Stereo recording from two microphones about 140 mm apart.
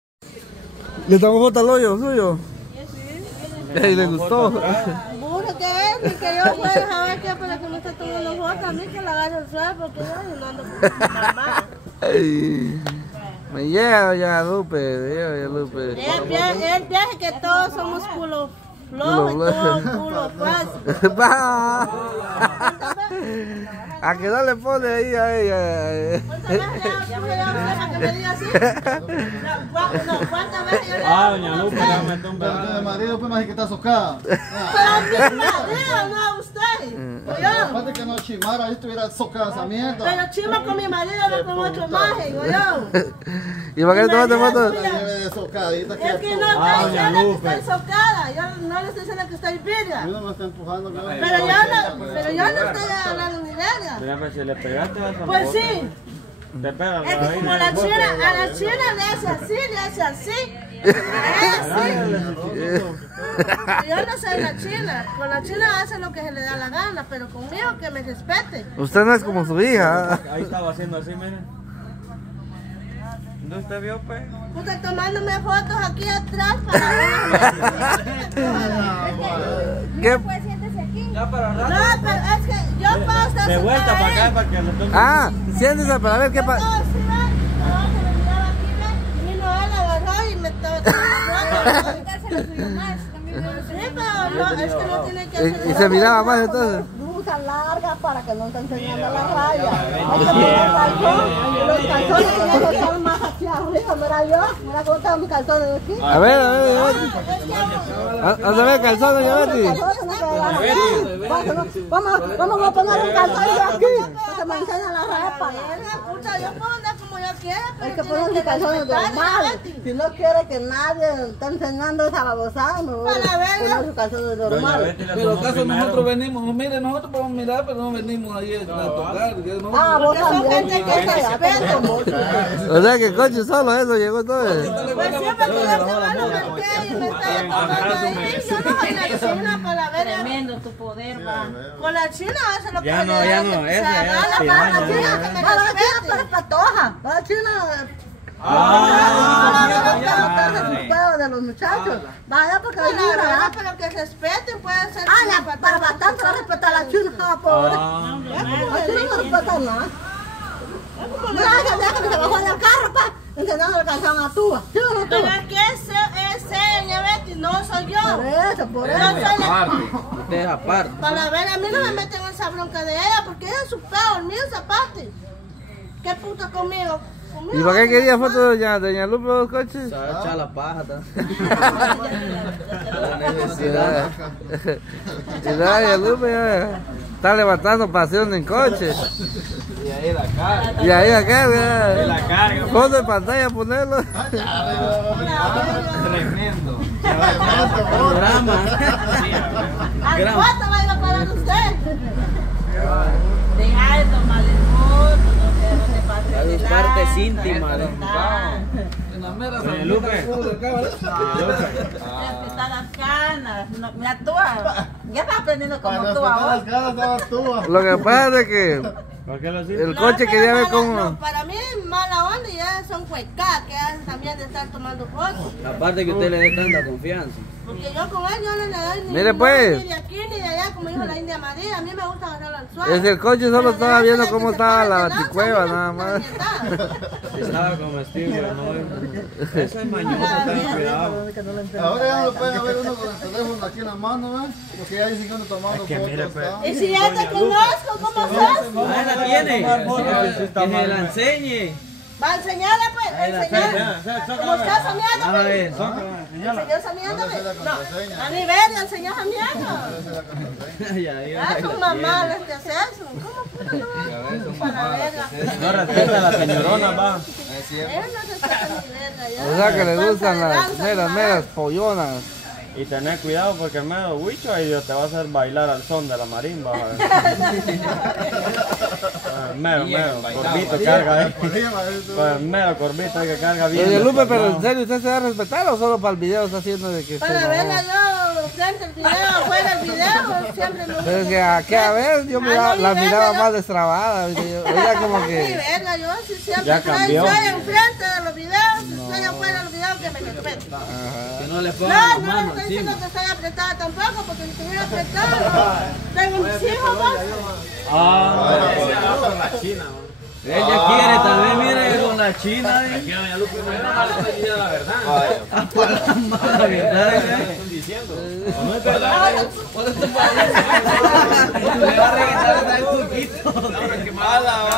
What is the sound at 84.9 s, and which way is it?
Speech, 25° left (ahead or behind).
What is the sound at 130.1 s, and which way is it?
Speech, 25° right (ahead or behind).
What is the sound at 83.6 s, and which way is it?
Speech, 85° right.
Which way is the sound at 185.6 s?
25° left (ahead or behind).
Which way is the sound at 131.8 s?
40° left (ahead or behind).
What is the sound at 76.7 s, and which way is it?
Speech, 15° left (ahead or behind).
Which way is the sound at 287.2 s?
10° right (ahead or behind).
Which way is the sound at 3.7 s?
40° left (ahead or behind).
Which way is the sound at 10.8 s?
20° left (ahead or behind).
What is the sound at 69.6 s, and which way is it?
Speech, 15° left (ahead or behind).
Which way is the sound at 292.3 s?
10° right (ahead or behind).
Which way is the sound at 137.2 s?
Centre (ahead or behind).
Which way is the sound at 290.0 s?
10° right (ahead or behind).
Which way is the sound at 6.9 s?
10° left (ahead or behind).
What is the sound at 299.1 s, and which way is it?
Music, centre (ahead or behind).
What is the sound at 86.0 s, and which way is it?
Speech, 30° left (ahead or behind).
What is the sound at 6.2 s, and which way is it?
Speech, 20° left (ahead or behind).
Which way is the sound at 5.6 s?
25° left (ahead or behind).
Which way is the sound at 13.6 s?
25° left (ahead or behind).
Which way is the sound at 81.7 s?
15° right (ahead or behind).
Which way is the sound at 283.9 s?
10° left (ahead or behind).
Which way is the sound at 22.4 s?
20° left (ahead or behind).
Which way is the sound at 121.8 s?
30° left (ahead or behind).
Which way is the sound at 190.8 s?
25° left (ahead or behind).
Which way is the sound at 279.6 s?
50° right (ahead or behind).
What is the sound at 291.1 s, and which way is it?
Speech, 5° left (ahead or behind).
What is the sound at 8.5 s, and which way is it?
A woman's voice, 15° left (ahead or behind).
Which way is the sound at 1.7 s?
25° left (ahead or behind).